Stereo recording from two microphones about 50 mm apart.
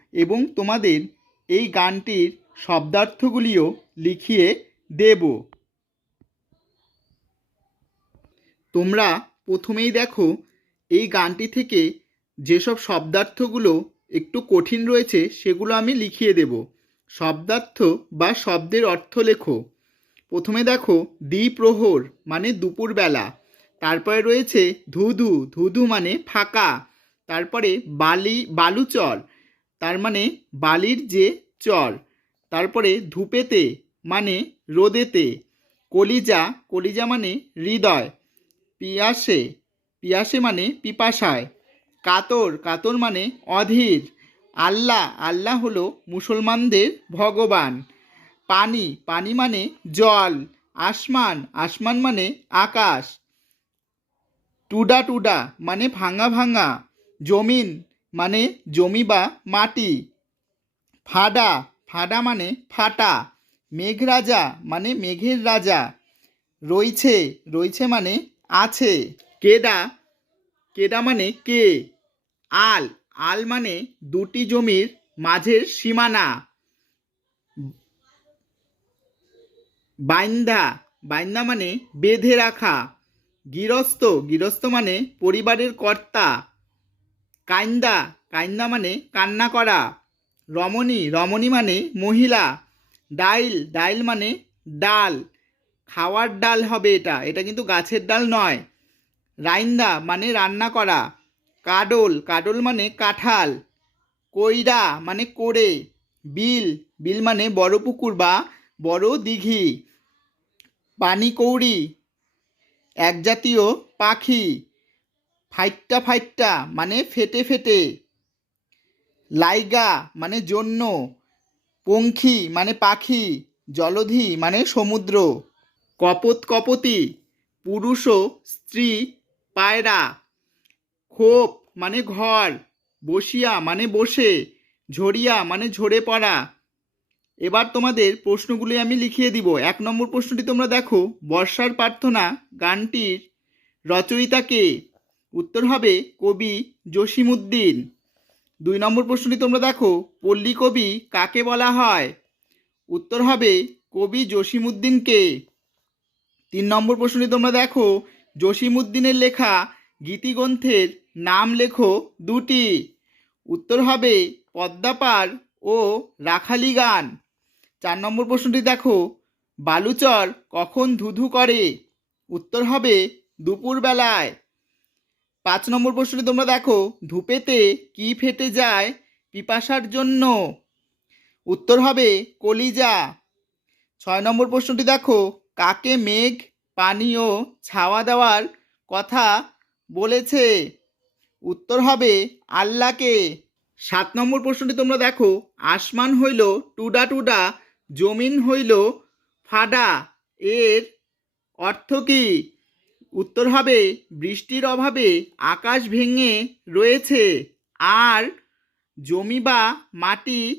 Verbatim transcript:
এবং তোমাদের এই গানটির শব্দার্থগুলিও লিখিয়ে দেব। তোমরা প্রথমেই দেখো এই গানটি থেকে যেসব শব্দার্থগুলো একটু কঠিন রয়েছে সেগুলো আমি লিখিয়ে দেব। শব্দার্থ বা শব্দের অর্থ লেখো। প্রথমে দেখো দ্বিপ্রহর মানে দুপুরবেলা, তারপরে রয়েছে ধুধু, ধুধু মানে ফাঁকা, তারপরে বালি বালুচর তার মানে বালির যে চর, তারপরে ধূপেতে মানে রোদেতে, কলিজা, কলিজা মানে হৃদয়, পিয়াসে, পিয়াসে মানে পিপাসায়, কাতর, কাতর মানে অধীর, আল্লাহ, আল্লাহ হলো মুসলমানদের ভগবান, পানি, পানি মানে জল, আসমান, আসমান মানে আকাশ, টুডা, টুডা মানে ভাঙা ভাঙা, জমিন মানে জমি বা মাটি, ফাডা, ফাডা মানে ফাটা, মেঘরাজা মানে মেঘের রাজা, রইছে, রইছে মানে আছে, কেডা, কেডা মানে কে, আল, আল মানে দুটি জমির মাঝের সীমানা, বাইন্দা, বাইন্দা মানে বেঁধে রাখা, গৃহস্থ, গৃহস্থ মানে পরিবারের কর্তা, কাইন্দা, কাইন্দা মানে কান্না করা, রমণী, রমণী মানে মহিলা, ডাইল, ডাইল মানে ডাল, খাওয়ার ডাল হবে এটা, এটা কিন্তু গাছের ডাল নয়, রাইন্দা মানে রান্না করা, কাডল, কাডল মানে কাঁঠাল, কইরা মানে করে, বিল, বিল মানে বড় পুকুর বা বড় দিঘি, পানিকৌড়ি এক জাতীয় পাখি, ফাইট্টা, ফাইট্টা মানে ফেটে ফেটে, লাইগা মানে জন্য, পঙ্খী মানে পাখি, জলধি মানে সমুদ্র, কপত, কপতি পুরুষ ও স্ত্রী পায়রা, খোপ মানে ঘর, বসিয়া মানে বসে, ঝরিয়া মানে ঝরে পড়া। এবার তোমাদের প্রশ্নগুলি আমি লিখিয়ে দিব। এক নম্বর প্রশ্নটি তোমরা দেখো, বর্ষার প্রার্থনা গানটির রচয়িতা কে? উত্তর হবে কবি জসিমউদ্দিন। দুই নম্বর প্রশ্নটি তোমরা দেখো, পল্লী কবি কাকে বলা হয়? উত্তর হবে কবি জসিমউদ্দিনকে। তিন নম্বর প্রশ্নটি তোমরা দেখো, জসিমউদ্দিনের লেখা গীতিগ্রন্থের নাম লেখো দুটি। উত্তর হবে পদ্মাপার ও রাখালি গান। চার নম্বর প্রশ্নটি দেখো, বালুচর কখন ধুধু করে? উত্তর হবে দুপুরবেলায়। পাঁচ নম্বর প্রশ্নটি তোমরা দেখো, ধূপেতে কি ফেটে যায় পিপাসার জন্য? উত্তর হবে কলিজা। ছয় নম্বর প্রশ্নটি দেখো, কাকে মেঘ পানি ও ছাওয়া দেওয়ার কথা বলেছে? উত্তর হবে আল্লাহকে। সাত নম্বর প্রশ্নটি তোমরা দেখো, আসমান হইল টুডা টুডা, জমিন হইল ফাডা, এর অর্থ কি? উত্তর হবে বৃষ্টির অভাবে আকাশ ভেঙে রয়েছে আর জমি বা মাটি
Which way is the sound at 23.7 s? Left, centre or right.
Left.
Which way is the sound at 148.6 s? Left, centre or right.
Left.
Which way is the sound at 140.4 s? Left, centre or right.
Left.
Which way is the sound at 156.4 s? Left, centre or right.
Left.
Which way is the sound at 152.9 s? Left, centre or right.
Left.